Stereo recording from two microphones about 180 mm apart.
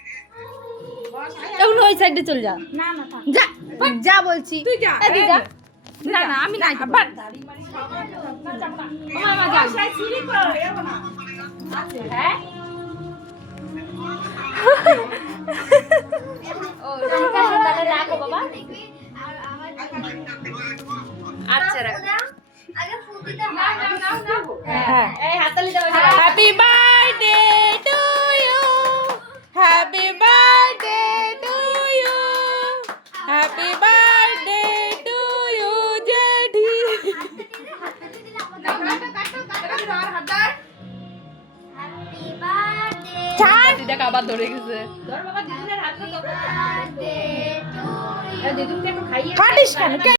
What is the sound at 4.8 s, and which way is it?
A woman's voice, 45° right (ahead or behind).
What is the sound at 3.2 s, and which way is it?
Speech, 20° right (ahead or behind).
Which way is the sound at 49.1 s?
20° right (ahead or behind).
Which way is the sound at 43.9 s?
5° left (ahead or behind).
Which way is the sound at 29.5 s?
25° right (ahead or behind).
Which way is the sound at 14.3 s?
10° right (ahead or behind).